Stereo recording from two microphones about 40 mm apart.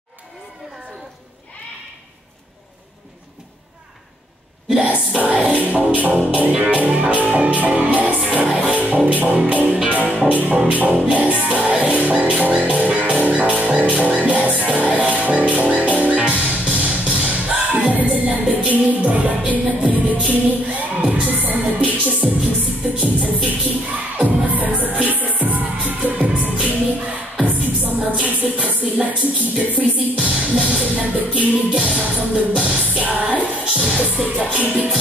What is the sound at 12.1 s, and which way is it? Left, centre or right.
Music, right.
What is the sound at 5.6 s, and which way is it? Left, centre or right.
Music, right.